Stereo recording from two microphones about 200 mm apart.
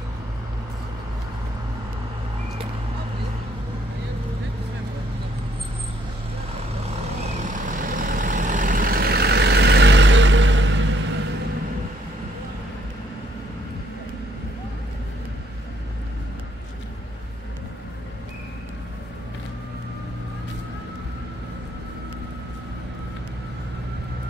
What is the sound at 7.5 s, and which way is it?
Vehicle, 40° right (ahead or behind).